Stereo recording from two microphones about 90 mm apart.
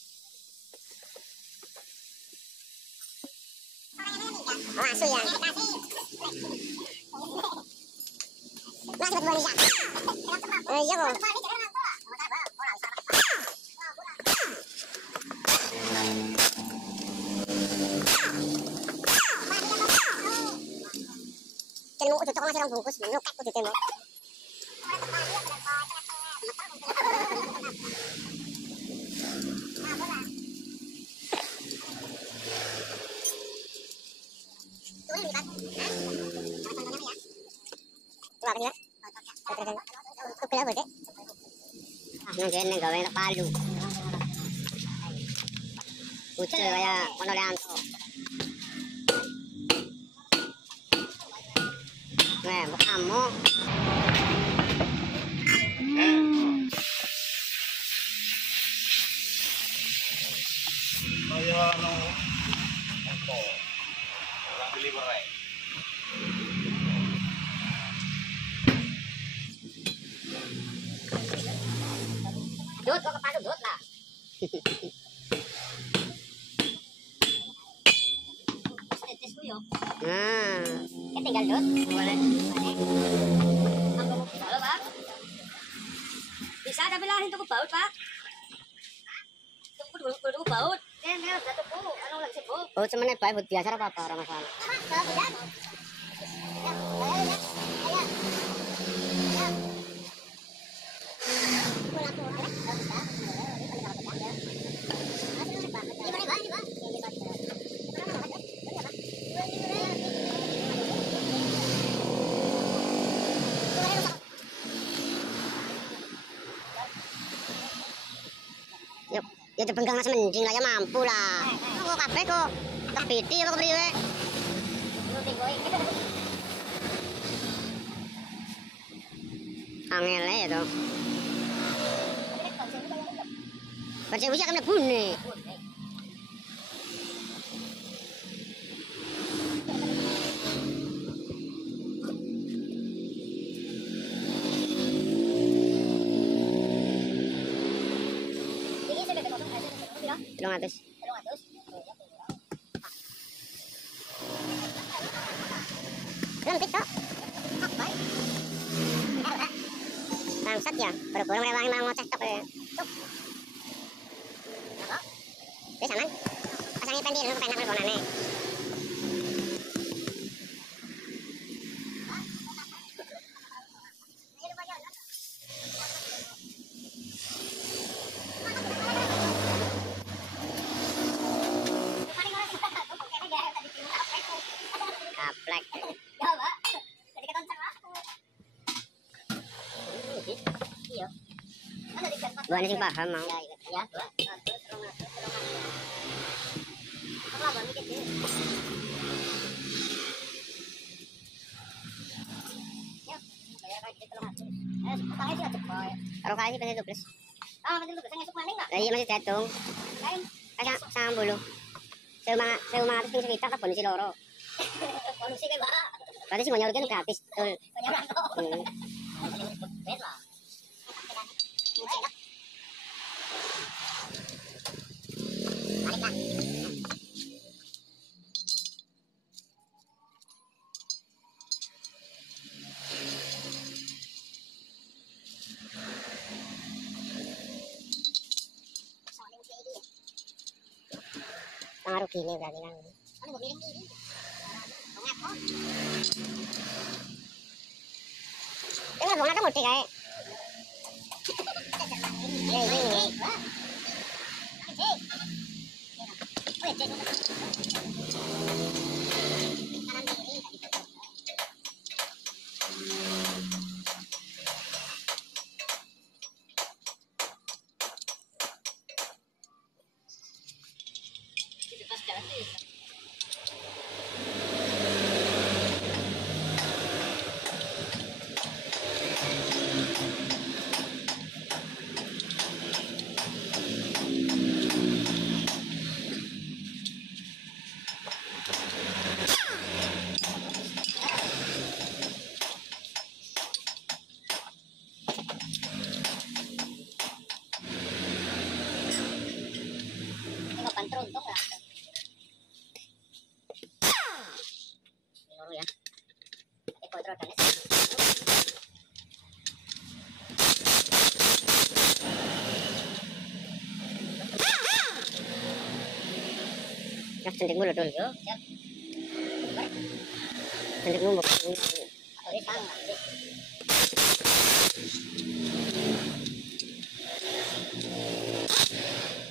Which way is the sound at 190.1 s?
10° left (ahead or behind).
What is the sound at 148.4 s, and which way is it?
Music, 80° left.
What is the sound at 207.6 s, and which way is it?
A woman's voice, 10° right (ahead or behind).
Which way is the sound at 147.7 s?
85° left.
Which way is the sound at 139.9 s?
85° left.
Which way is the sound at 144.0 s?
60° left (ahead or behind).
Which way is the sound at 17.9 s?
10° left (ahead or behind).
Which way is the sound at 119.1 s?
5° right (ahead or behind).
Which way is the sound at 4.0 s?
25° left (ahead or behind).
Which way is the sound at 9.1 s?
10° right (ahead or behind).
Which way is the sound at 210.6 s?
15° left (ahead or behind).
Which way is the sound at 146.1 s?
80° left.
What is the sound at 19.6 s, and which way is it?
Music, 5° left (ahead or behind).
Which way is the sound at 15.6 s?
5° left (ahead or behind).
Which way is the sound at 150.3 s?
20° left (ahead or behind).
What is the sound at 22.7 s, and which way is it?
Speech, 20° right (ahead or behind).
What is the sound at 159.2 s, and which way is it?
Vehicle, centre (ahead or behind).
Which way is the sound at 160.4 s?
15° left (ahead or behind).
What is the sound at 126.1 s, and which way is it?
Vehicle, 90° left.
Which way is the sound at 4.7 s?
10° left (ahead or behind).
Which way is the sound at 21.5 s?
5° left (ahead or behind).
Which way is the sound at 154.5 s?
45° left (ahead or behind).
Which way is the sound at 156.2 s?
10° left (ahead or behind).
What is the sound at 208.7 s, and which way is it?
Speech, 10° left (ahead or behind).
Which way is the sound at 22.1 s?
10° right (ahead or behind).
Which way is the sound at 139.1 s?
90° left.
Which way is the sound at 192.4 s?
25° left (ahead or behind).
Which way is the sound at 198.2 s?
5° left (ahead or behind).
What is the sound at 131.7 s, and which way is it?
Vehicle, 90° left.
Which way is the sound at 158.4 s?
55° left (ahead or behind).